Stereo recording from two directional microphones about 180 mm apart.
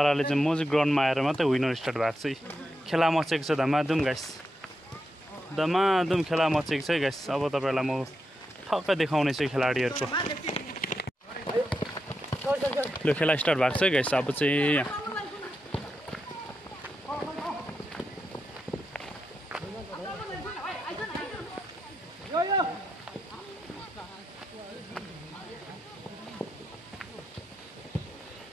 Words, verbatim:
पाराले चाहिँ म चाहिँ ग्राउन्डमा आएर मात्रै विनर स्टार्ट भएको छ खेला मचेको छ धमाधुम गाइस धमाधुम खेला मचेको छ गाइस अब तपाईहरुलाई म ठक्क देखाउने छु खेलाडीहरुको ल खेला स्टार्ट भएको छ गाइस अब चाहिँ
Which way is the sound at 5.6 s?
Centre (ahead or behind).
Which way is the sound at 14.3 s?
10° left (ahead or behind).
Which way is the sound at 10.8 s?
55° left (ahead or behind).